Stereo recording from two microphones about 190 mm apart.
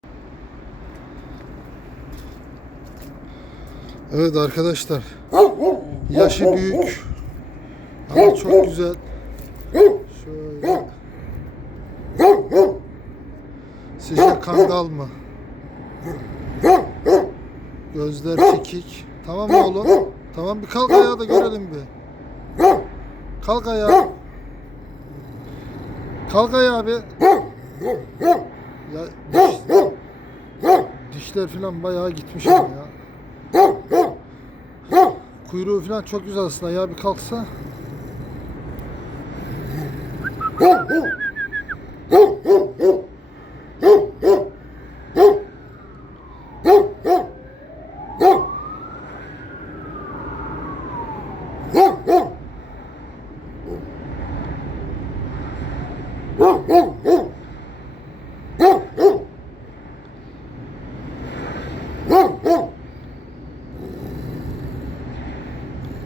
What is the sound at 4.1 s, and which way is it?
Speech, 5° left (ahead or behind).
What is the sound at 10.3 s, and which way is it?
Speech, 5° left (ahead or behind).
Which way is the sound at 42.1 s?
5° right (ahead or behind).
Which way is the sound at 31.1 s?
10° left (ahead or behind).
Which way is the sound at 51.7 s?
Centre (ahead or behind).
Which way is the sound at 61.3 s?
65° left (ahead or behind).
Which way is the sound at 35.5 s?
5° left (ahead or behind).